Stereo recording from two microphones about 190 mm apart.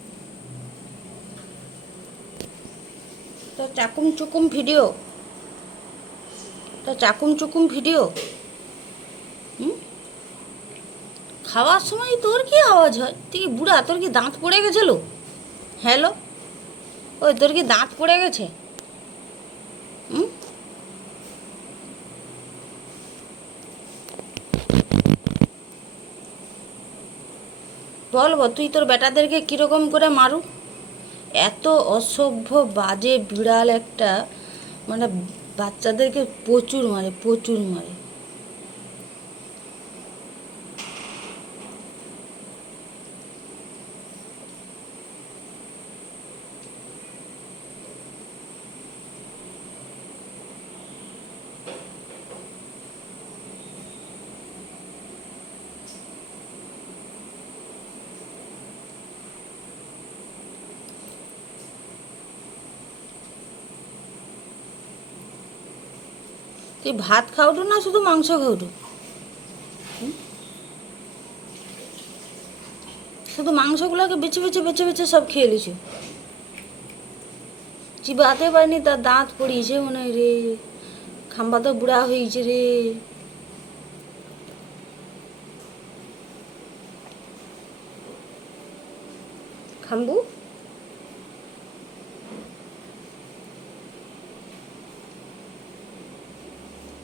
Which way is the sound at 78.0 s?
30° left (ahead or behind).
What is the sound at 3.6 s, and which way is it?
A woman's voice, 30° left (ahead or behind).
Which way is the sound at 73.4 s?
30° left (ahead or behind).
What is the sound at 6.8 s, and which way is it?
A woman's voice, 30° left (ahead or behind).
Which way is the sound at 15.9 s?
65° right (ahead or behind).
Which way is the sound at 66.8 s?
30° left (ahead or behind).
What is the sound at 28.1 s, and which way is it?
Mechanisms, 35° left (ahead or behind).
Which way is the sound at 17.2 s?
30° left (ahead or behind).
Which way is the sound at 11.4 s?
35° left (ahead or behind).